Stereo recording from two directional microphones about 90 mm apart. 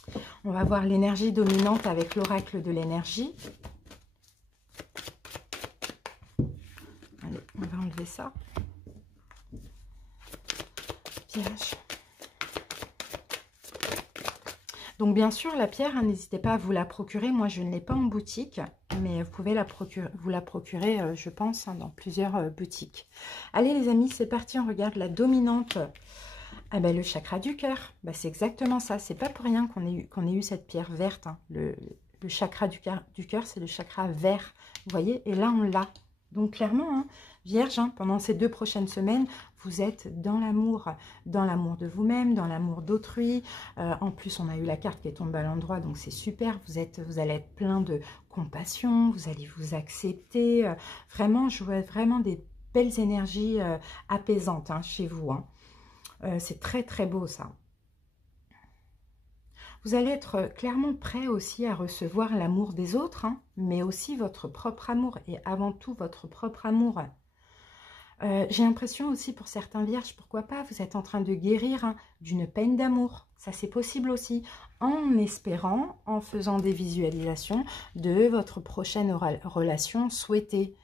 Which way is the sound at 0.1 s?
20° left (ahead or behind).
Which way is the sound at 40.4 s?
30° left (ahead or behind).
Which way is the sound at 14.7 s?
20° left (ahead or behind).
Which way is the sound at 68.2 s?
30° left (ahead or behind).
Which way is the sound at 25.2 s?
40° left (ahead or behind).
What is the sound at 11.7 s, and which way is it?
Shuffling cards, 15° left (ahead or behind).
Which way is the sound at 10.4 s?
15° left (ahead or behind).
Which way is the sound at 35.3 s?
20° left (ahead or behind).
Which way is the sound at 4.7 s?
15° left (ahead or behind).